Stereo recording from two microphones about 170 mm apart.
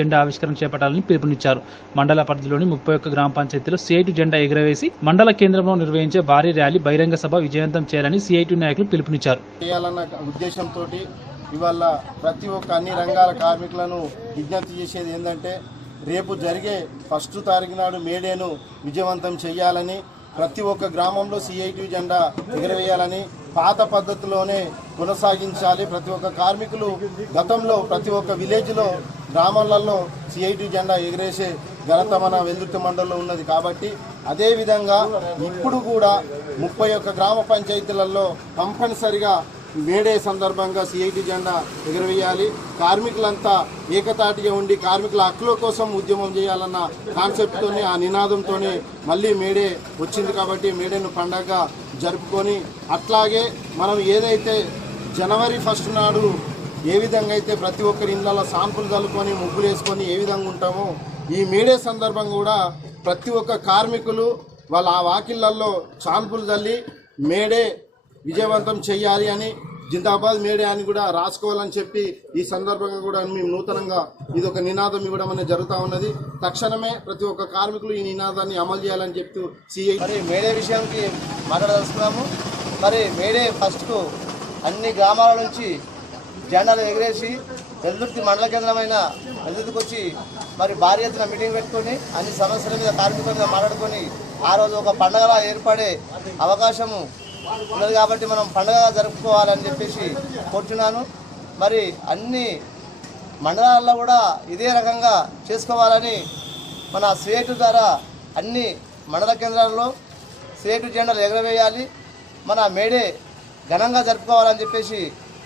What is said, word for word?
జెండా ఆవిష్కరణ చేపట్టాలని పిలుపునిచ్చారు. మండల పరిధిలోని ముప్పై ఒక్క గ్రామ పంచాయతీలో సిఐటి జెండా ఎగురవేసి మండల కేంద్రంలో నిర్వహించే భారీ ర్యాలీ బహిరంగ సభ విజయవంతం చేయాలని సిఐటి నాయకులు పిలుపునిచ్చారు. ఉద్దేశంతో ఇవాళ ప్రతి ఒక్క అన్ని రంగాల కార్మికులను విజ్ఞప్తి చేసేది ఏంటంటే రేపు జరిగే ఫస్ట్ తారీఖు నాడు మేడేను విజయవంతం చేయాలని, ప్రతి ఒక్క గ్రామంలో సిఐటి జెండా ఎగరవేయాలని, పాత పద్ధతిలోనే కొనసాగించాలి. ప్రతి ఒక్క కార్మికులు గతంలో ప్రతి ఒక్క విలేజ్లో గ్రామాలలో సిఐటి జెండా ఎగరేసే ఘనత మన వెల్దుర్తి మండలంలో ఉన్నది. కాబట్టి అదేవిధంగా ఇప్పుడు కూడా ముప్పై ఒక్క గ్రామ పంచాయతీలలో కంపల్సరిగా మేడే సందర్భంగా సిఐటి జెండా ఎగరవేయాలి. కార్మికులంతా ఏకతాటిగా ఉండి కార్మికుల హక్కుల కోసం ఉద్యమం చేయాలన్న కాన్సెప్ట్తోనే ఆ నినాదంతోనే మళ్ళీ మేడే వచ్చింది. కాబట్టి మేడేను పండగ జరుపుకొని అట్లాగే మనం ఏదైతే జనవరి ఫస్ట్ నాడు ఏ విధంగా అయితే ప్రతి ఒక్కరి ఇళ్ళలో సాంపులు చల్లుకొని ముగ్గులు వేసుకొని ఏ విధంగా ఉంటామో ఈ మేడే సందర్భంగా కూడా ప్రతి ఒక్క కార్మికులు వాళ్ళ ఆ వాకిళ్ళల్లో సాంపులు చల్లి మేడే విజయవంతం చేయాలి అని, జిందాబాద్ మేడే అని కూడా రాసుకోవాలని చెప్పి ఈ సందర్భంగా కూడా మేము నూతనంగా ఇది ఒక నినాదం ఇవ్వడం అనేది జరుగుతూ ఉన్నది. తక్షణమే ప్రతి ఒక్క కార్మికులు ఈ నినాదాన్ని అమలు చేయాలని చెప్తూ సిఐ మరి మేడే విషయానికి మాట్లాడదలుచుకున్నాము. మరి మేడే ఫస్ట్కు అన్ని గ్రామాల నుంచి జెండాలు ఎగరేసి వెల్దుర్తి మండల కేంద్రమైన వెల్దుర్తికి వచ్చి మరి భారీ ఎత్తున మీటింగ్ పెట్టుకొని అన్ని సమస్యల మీద కార్మికుల మీద మాట్లాడుకొని ఆ రోజు ఒక పండుగలా ఏర్పడే అవకాశము ఉన్నది. కాబట్టి మనం పండుగగా జరుపుకోవాలని చెప్పేసి కోరుచున్నాను. మరి అన్ని మండలాల్లో కూడా ఇదే రకంగా చేసుకోవాలని మన సిఐటి ద్వారా అన్ని మండల కేంద్రాల్లో సిఐటి జెండాలు ఎగరవేయాలి, మన మేడే ఘనంగా జరుపుకోవాలని చెప్పేసి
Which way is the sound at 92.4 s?
40° right (ahead or behind).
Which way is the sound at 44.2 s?
40° right (ahead or behind).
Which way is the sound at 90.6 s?
45° right (ahead or behind).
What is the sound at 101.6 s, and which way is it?
A man's voice, 40° right (ahead or behind).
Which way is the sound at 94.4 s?
45° right (ahead or behind).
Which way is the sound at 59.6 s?
40° right (ahead or behind).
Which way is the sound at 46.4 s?
35° right (ahead or behind).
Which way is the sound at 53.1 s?
45° right (ahead or behind).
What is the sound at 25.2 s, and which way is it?
Speech, 45° right (ahead or behind).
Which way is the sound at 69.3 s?
40° right (ahead or behind).